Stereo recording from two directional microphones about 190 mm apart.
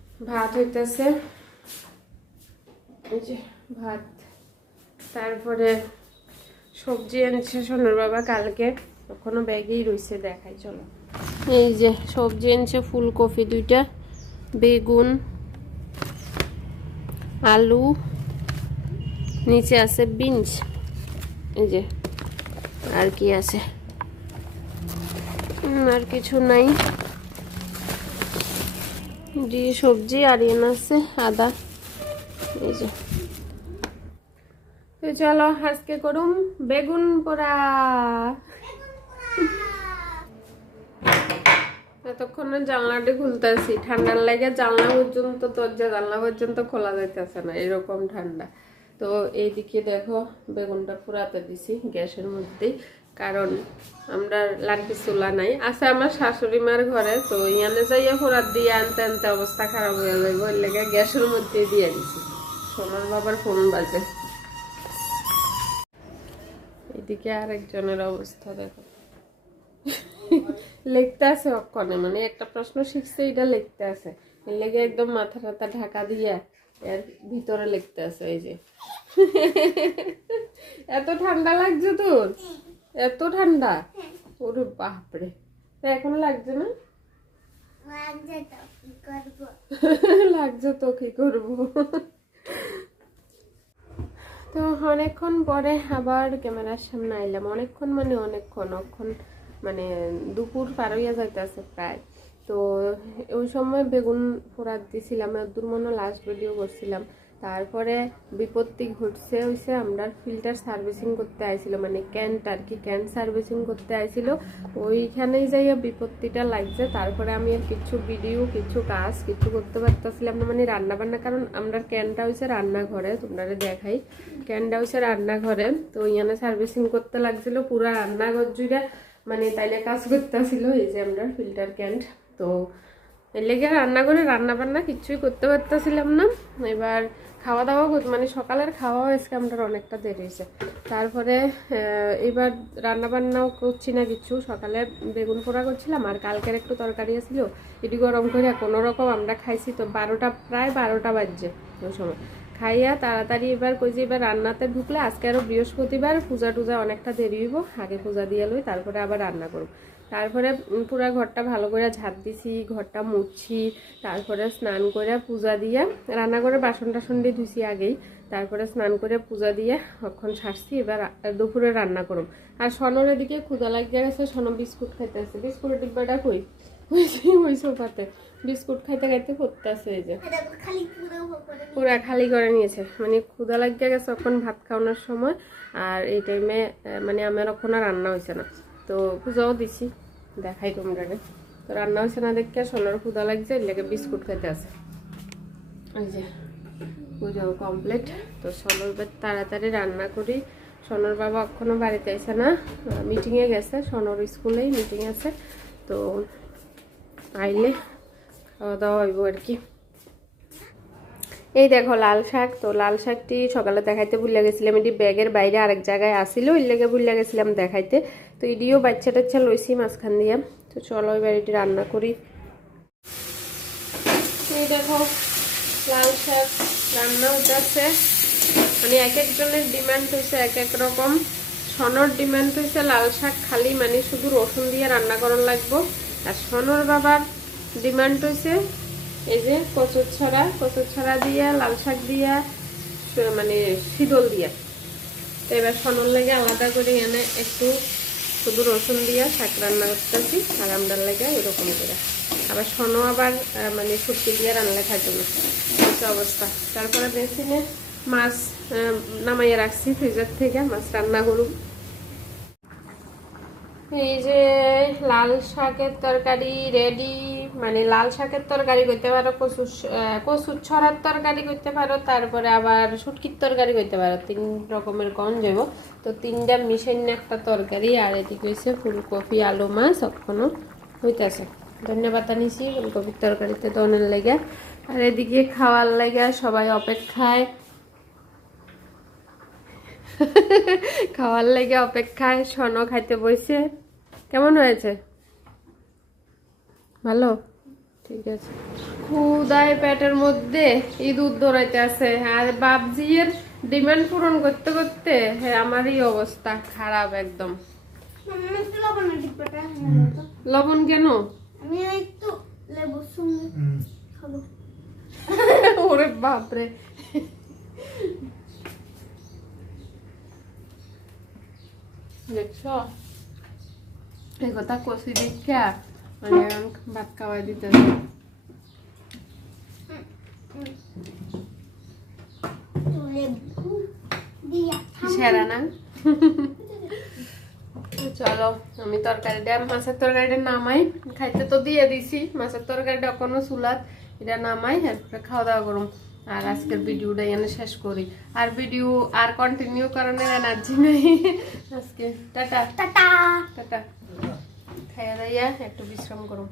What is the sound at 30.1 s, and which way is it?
Speech, 15° left (ahead or behind).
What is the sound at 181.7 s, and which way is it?
A woman's voice, 5° right (ahead or behind).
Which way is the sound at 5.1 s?
5° right (ahead or behind).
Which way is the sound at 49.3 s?
25° right (ahead or behind).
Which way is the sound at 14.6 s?
50° left (ahead or behind).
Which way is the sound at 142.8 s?
20° right (ahead or behind).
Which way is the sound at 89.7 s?
25° right (ahead or behind).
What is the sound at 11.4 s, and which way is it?
A woman's voice, 20° left (ahead or behind).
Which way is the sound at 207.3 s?
5° right (ahead or behind).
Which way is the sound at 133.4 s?
Centre (ahead or behind).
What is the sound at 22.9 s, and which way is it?
A woman's voice, 45° left (ahead or behind).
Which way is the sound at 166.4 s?
15° right (ahead or behind).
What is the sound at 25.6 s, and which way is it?
Speech, 45° left (ahead or behind).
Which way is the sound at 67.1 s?
5° right (ahead or behind).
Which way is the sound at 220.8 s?
5° right (ahead or behind).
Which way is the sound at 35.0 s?
10° right (ahead or behind).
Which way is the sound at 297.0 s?
15° left (ahead or behind).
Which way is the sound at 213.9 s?
10° left (ahead or behind).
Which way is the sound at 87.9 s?
10° left (ahead or behind).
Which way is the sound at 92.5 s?
10° right (ahead or behind).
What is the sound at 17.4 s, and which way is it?
A woman's voice, 45° left (ahead or behind).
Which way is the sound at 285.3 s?
10° left (ahead or behind).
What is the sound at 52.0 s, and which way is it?
A woman's voice, 10° right (ahead or behind).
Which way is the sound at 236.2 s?
5° right (ahead or behind).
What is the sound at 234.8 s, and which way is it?
Speech, 5° right (ahead or behind).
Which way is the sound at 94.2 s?
10° right (ahead or behind).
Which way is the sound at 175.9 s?
20° right (ahead or behind).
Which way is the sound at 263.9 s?
15° left (ahead or behind).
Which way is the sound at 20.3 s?
25° left (ahead or behind).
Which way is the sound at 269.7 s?
20° left (ahead or behind).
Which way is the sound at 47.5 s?
Centre (ahead or behind).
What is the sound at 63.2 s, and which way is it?
Speech, 15° right (ahead or behind).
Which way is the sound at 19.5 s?
55° left (ahead or behind).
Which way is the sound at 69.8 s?
25° right (ahead or behind).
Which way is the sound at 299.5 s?
Centre (ahead or behind).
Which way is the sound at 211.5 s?
15° left (ahead or behind).